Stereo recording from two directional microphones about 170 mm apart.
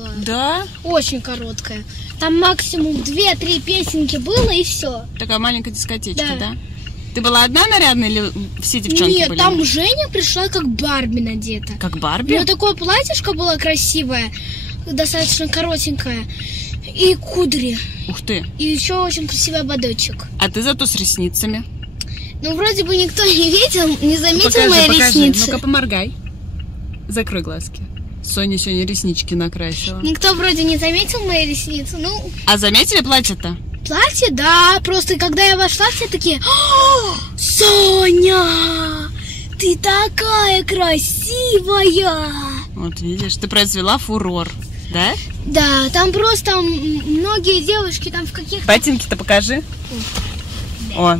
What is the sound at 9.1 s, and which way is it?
Speech, 15° right (ahead or behind).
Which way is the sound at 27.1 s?
10° left (ahead or behind).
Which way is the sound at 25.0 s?
20° left (ahead or behind).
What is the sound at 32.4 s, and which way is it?
Speech, 5° left (ahead or behind).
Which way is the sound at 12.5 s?
15° right (ahead or behind).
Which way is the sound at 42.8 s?
5° left (ahead or behind).